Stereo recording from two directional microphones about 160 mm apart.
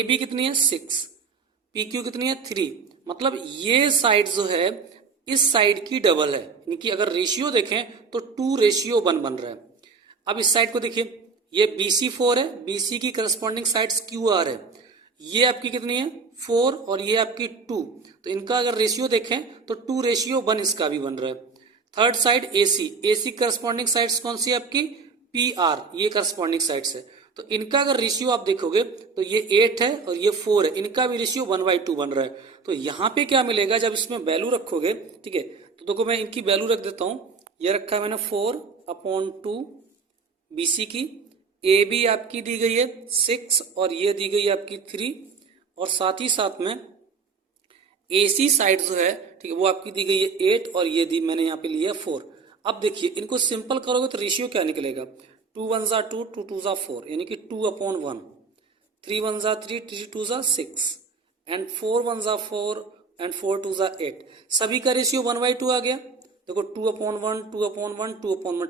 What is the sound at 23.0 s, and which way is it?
A man's voice, 25° right (ahead or behind).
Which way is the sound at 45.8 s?
30° right (ahead or behind).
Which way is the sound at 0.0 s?
35° right (ahead or behind).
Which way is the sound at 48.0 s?
35° right (ahead or behind).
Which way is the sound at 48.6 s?
50° right (ahead or behind).